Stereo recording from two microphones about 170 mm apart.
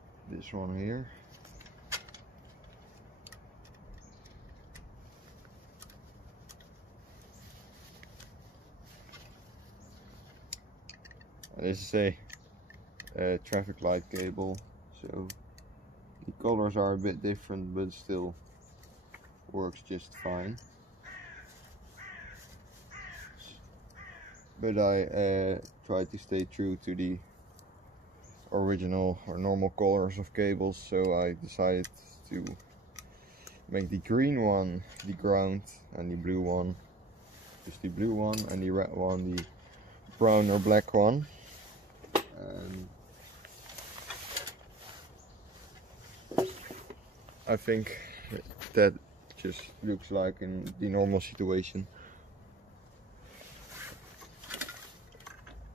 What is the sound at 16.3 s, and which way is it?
Speech, 50° right (ahead or behind).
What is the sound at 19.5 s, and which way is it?
Speech, 45° right (ahead or behind).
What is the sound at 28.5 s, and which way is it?
Speech, 50° right (ahead or behind).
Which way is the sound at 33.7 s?
60° right (ahead or behind).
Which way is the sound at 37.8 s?
50° right (ahead or behind).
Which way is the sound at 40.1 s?
50° right (ahead or behind).